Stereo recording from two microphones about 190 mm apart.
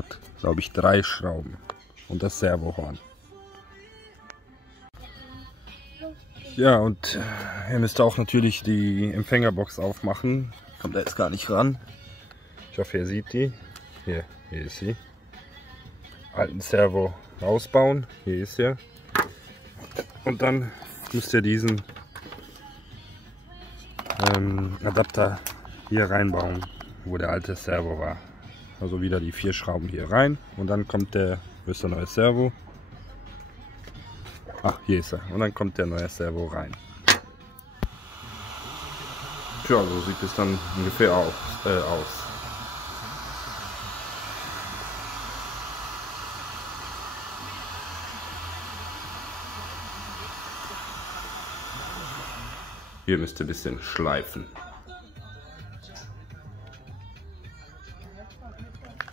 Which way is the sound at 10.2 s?
30° left (ahead or behind).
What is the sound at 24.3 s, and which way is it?
Speech, 20° left (ahead or behind).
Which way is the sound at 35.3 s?
5° left (ahead or behind).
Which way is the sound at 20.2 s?
10° left (ahead or behind).